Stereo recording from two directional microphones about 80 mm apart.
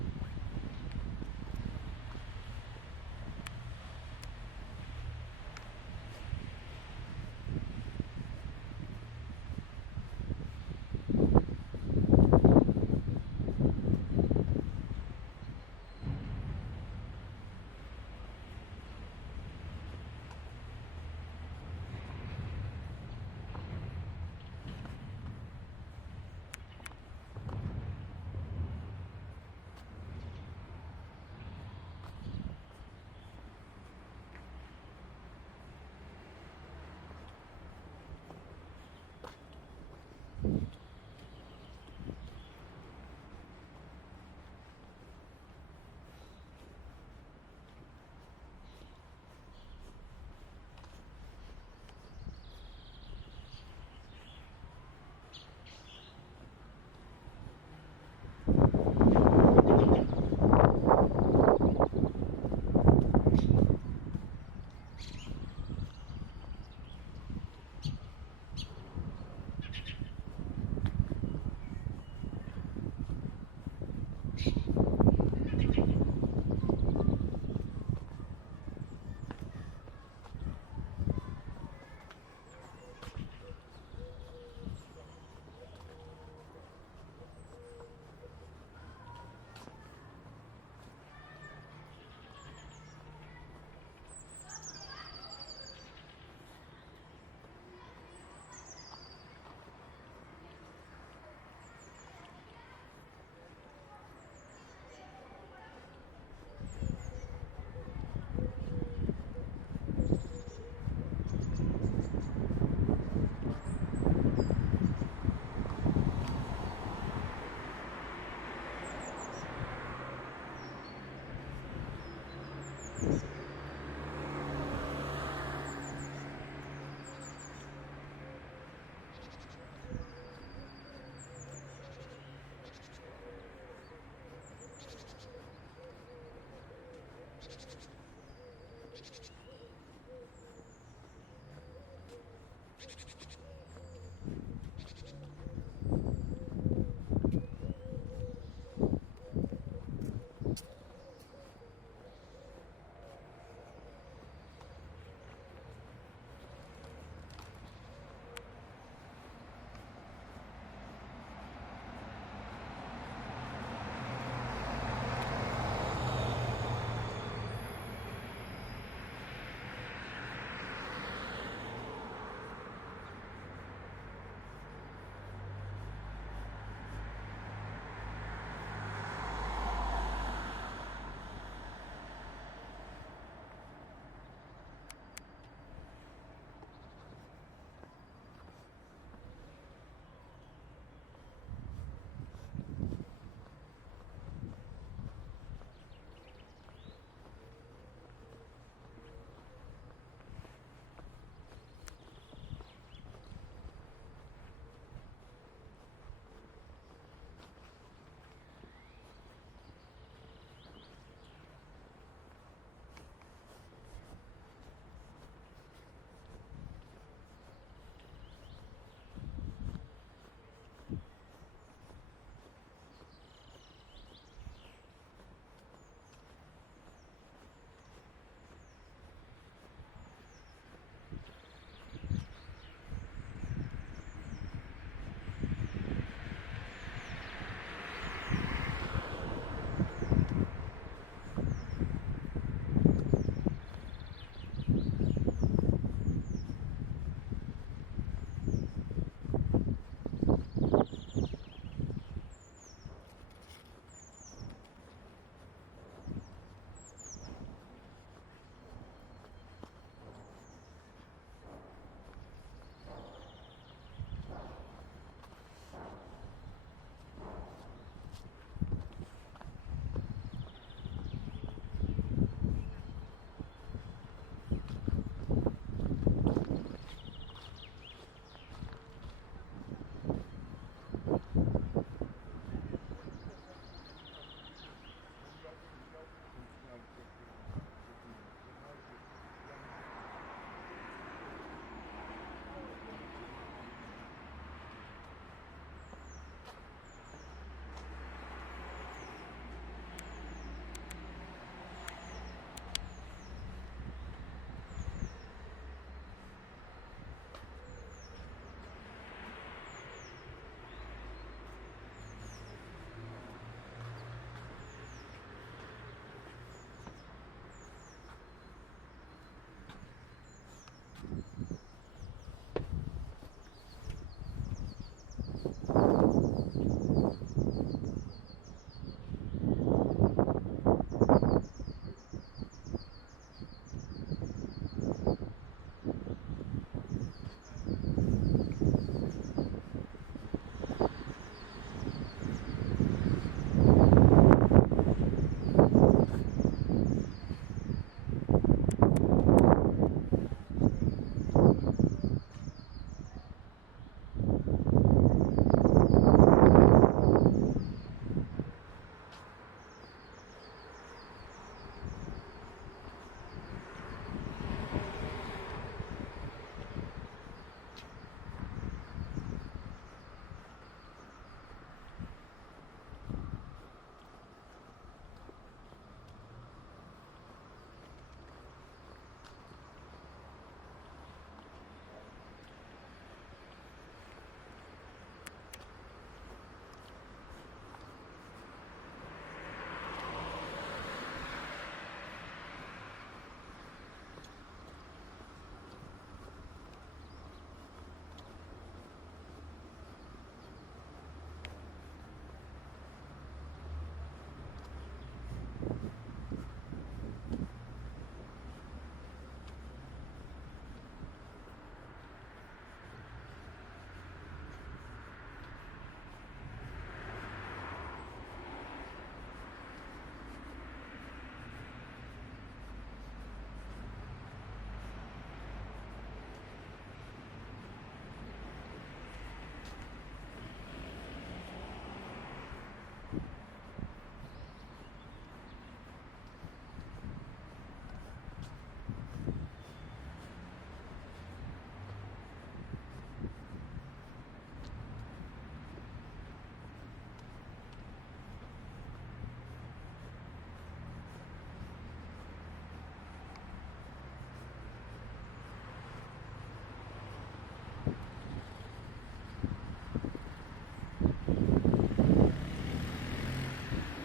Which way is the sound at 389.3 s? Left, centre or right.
Left.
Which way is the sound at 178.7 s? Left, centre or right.
Right.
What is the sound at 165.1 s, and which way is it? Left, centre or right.
Vehicle, right.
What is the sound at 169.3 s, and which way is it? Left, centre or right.
Vehicle, centre.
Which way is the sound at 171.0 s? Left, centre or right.
Right.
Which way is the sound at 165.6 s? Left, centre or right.
Right.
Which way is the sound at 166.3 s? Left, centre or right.
Right.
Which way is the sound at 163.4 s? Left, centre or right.
Centre.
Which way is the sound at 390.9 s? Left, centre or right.
Left.